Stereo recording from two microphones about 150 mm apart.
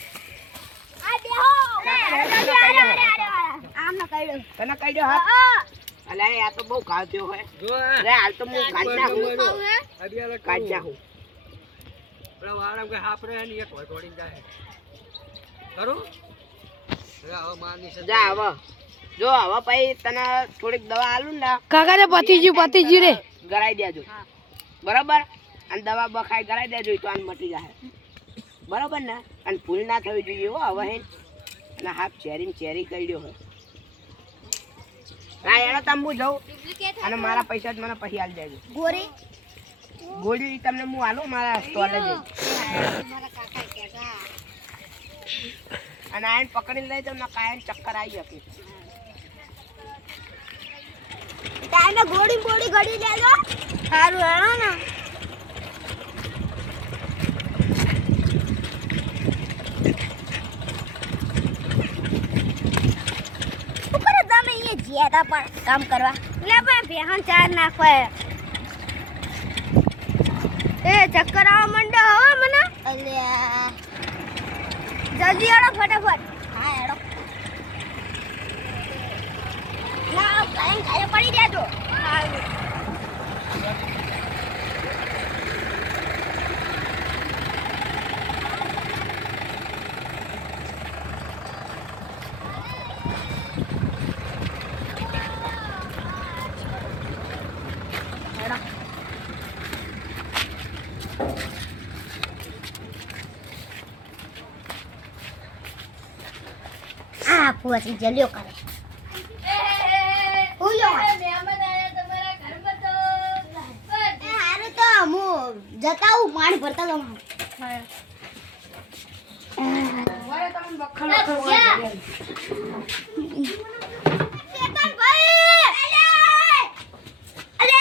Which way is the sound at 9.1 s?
65° right (ahead or behind).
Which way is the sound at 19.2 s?
25° right (ahead or behind).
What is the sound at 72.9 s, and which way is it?
Child singing, 35° right (ahead or behind).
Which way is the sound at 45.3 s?
Centre (ahead or behind).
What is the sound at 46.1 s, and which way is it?
Speech, 25° right (ahead or behind).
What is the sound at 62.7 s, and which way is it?
Engine, 80° right.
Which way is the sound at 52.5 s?
30° right (ahead or behind).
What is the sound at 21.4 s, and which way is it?
Speech, 10° right (ahead or behind).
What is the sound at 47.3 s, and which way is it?
Speech, 20° right (ahead or behind).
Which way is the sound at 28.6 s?
25° right (ahead or behind).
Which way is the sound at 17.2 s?
60° right (ahead or behind).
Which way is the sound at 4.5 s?
30° right (ahead or behind).